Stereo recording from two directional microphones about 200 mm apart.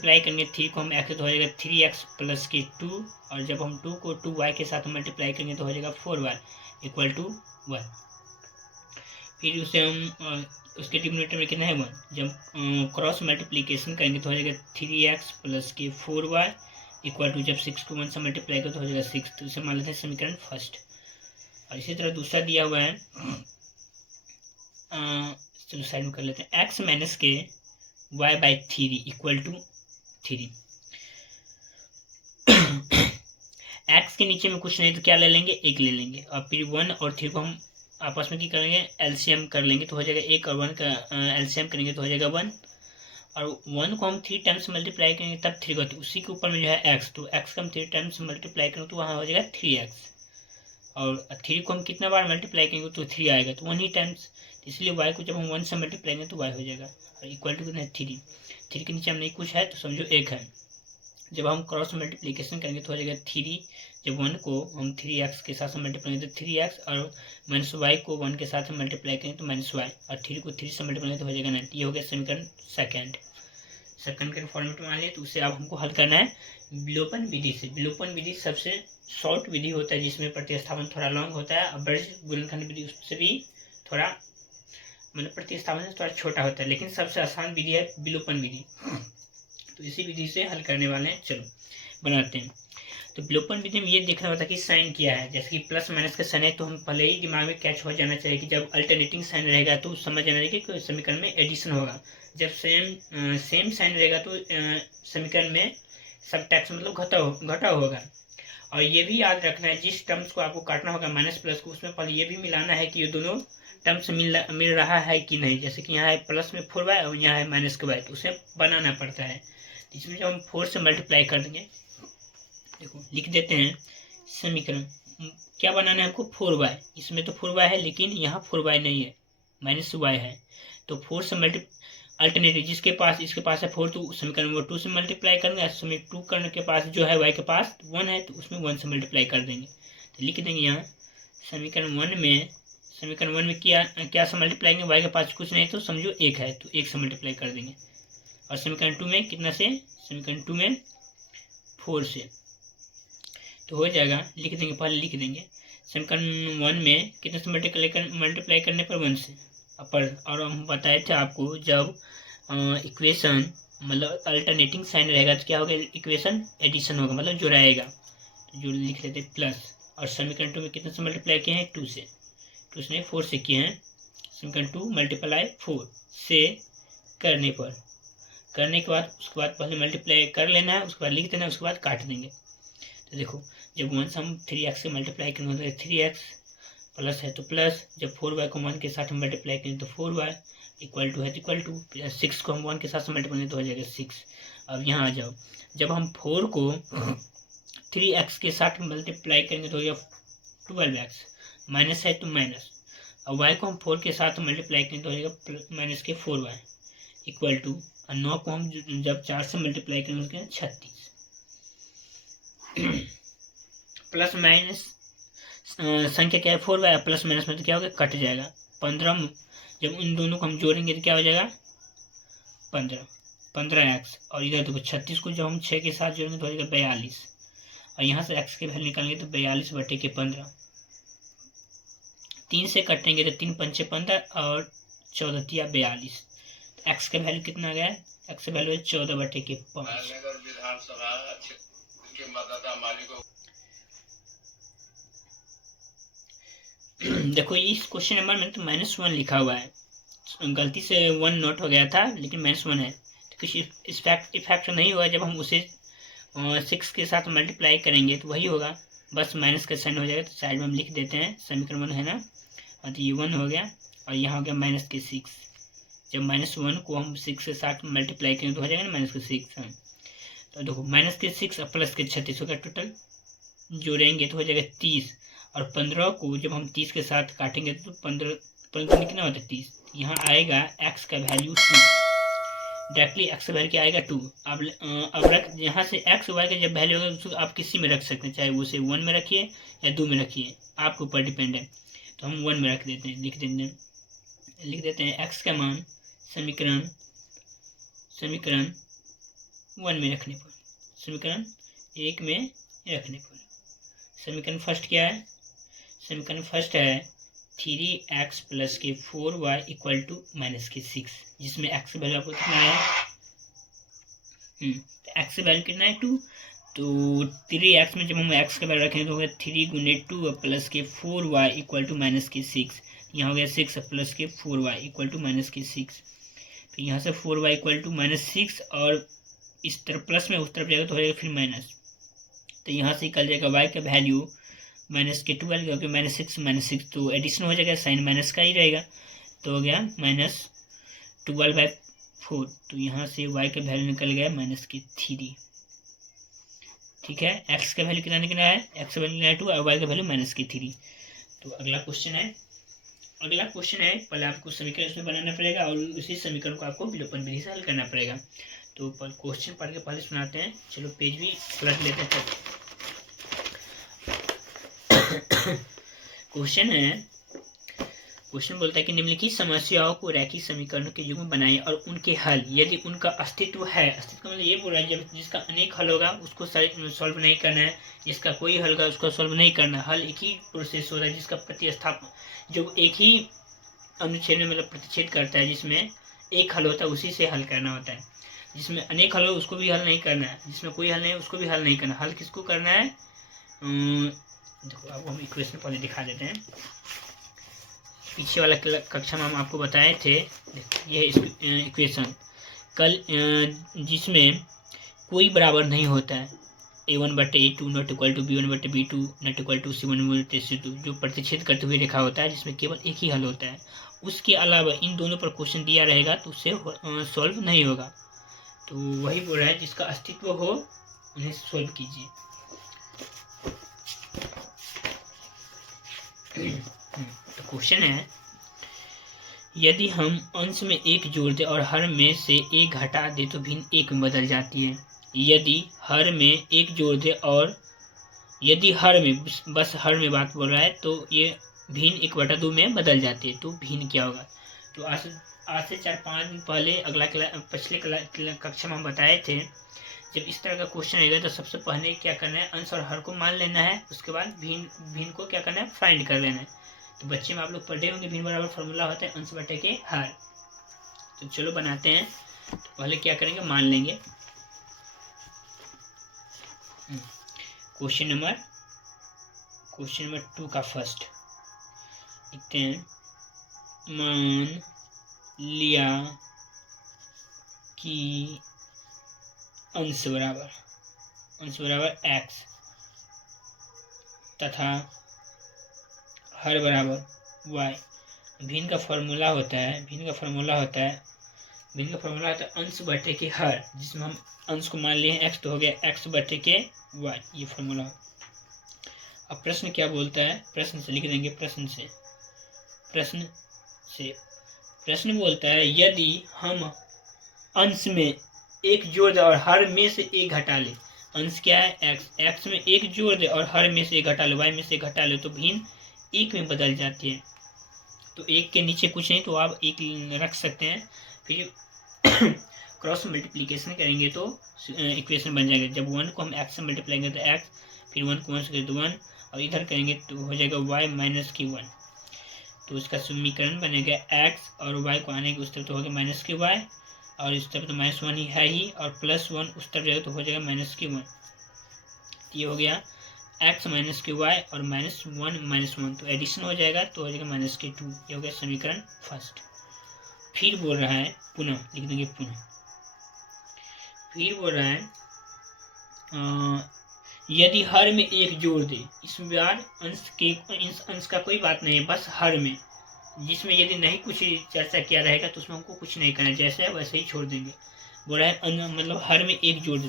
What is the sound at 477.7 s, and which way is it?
Speech, 35° right (ahead or behind).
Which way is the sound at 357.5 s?
20° right (ahead or behind).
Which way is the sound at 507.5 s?
40° right (ahead or behind).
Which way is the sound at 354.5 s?
30° right (ahead or behind).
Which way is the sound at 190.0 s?
30° right (ahead or behind).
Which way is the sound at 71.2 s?
30° right (ahead or behind).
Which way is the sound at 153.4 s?
30° right (ahead or behind).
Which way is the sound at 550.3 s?
30° right (ahead or behind).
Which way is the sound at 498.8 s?
30° right (ahead or behind).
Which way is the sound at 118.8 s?
15° right (ahead or behind).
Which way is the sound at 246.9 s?
20° right (ahead or behind).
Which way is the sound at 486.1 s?
35° right (ahead or behind).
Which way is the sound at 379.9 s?
20° right (ahead or behind).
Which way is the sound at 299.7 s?
35° right (ahead or behind).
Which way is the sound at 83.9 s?
15° right (ahead or behind).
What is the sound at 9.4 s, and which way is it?
Speech, 35° right (ahead or behind).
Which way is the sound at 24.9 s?
30° right (ahead or behind).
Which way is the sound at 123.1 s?
30° right (ahead or behind).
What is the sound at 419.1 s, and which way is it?
Speech, 15° right (ahead or behind).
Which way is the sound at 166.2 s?
25° right (ahead or behind).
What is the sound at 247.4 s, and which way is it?
Speech, 30° right (ahead or behind).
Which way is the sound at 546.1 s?
30° right (ahead or behind).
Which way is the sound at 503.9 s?
30° right (ahead or behind).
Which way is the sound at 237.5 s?
30° right (ahead or behind).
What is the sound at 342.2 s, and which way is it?
Speech, 40° right (ahead or behind).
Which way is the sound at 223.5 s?
30° right (ahead or behind).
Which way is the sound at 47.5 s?
25° right (ahead or behind).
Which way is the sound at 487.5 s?
35° right (ahead or behind).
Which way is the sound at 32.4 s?
25° right (ahead or behind).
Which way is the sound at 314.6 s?
40° right (ahead or behind).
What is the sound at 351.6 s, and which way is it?
Speech, 25° right (ahead or behind).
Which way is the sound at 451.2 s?
20° right (ahead or behind).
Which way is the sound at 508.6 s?
20° right (ahead or behind).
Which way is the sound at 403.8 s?
25° right (ahead or behind).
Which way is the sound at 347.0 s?
40° right (ahead or behind).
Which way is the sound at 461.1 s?
20° right (ahead or behind).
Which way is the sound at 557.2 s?
35° right (ahead or behind).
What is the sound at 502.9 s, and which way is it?
Speech, 30° right (ahead or behind).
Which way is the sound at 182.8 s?
25° right (ahead or behind).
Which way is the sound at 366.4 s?
20° right (ahead or behind).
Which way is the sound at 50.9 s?
30° right (ahead or behind).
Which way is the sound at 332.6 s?
40° right (ahead or behind).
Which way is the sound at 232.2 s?
30° right (ahead or behind).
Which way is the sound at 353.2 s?
20° right (ahead or behind).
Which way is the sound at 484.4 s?
35° right (ahead or behind).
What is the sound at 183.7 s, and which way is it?
Speech, 30° right (ahead or behind).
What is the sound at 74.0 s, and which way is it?
Speech, 15° right (ahead or behind).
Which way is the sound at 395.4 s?
10° right (ahead or behind).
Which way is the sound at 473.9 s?
30° right (ahead or behind).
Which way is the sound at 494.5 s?
30° right (ahead or behind).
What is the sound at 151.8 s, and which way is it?
Speech, 30° right (ahead or behind).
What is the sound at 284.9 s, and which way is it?
Speech, 30° right (ahead or behind).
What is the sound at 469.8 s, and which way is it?
Speech, 30° right (ahead or behind).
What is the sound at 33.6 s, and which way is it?
Speech, 25° right (ahead or behind).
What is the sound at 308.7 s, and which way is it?
Speech, 35° right (ahead or behind).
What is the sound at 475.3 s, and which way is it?
Speech, 35° right (ahead or behind).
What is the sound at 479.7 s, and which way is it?
Speech, 30° right (ahead or behind).